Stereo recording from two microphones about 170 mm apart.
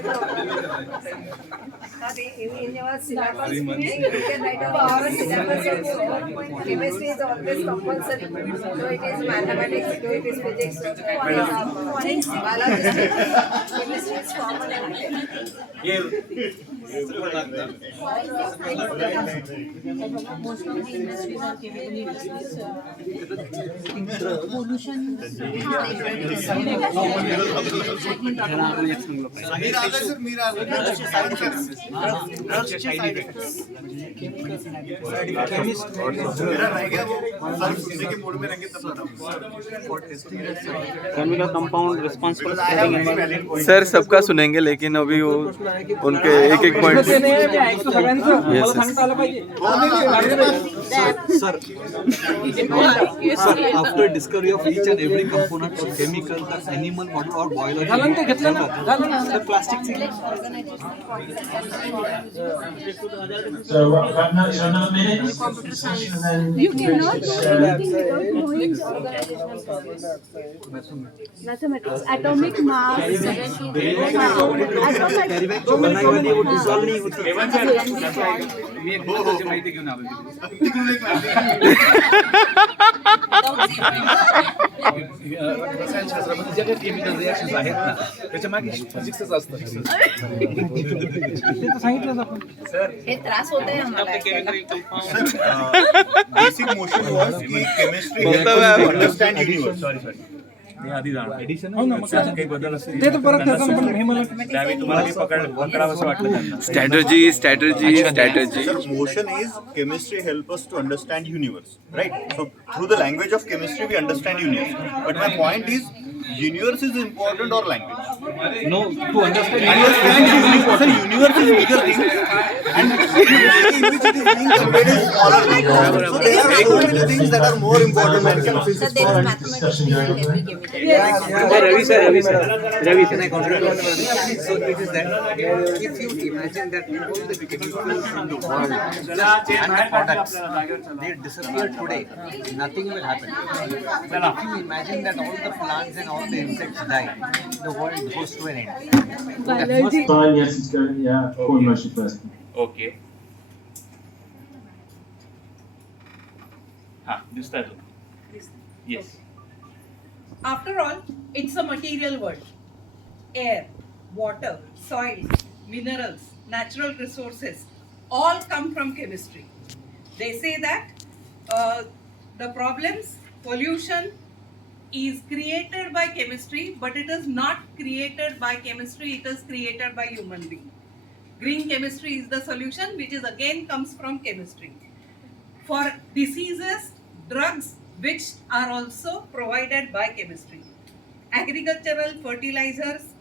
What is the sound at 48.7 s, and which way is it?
A man's voice, 35° left (ahead or behind).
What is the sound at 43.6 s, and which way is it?
Speech, 10° left (ahead or behind).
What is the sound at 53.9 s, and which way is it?
Speech, 40° right (ahead or behind).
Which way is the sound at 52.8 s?
70° right (ahead or behind).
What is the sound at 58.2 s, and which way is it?
Speech, 10° left (ahead or behind).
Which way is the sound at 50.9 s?
5° left (ahead or behind).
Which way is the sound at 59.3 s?
35° right (ahead or behind).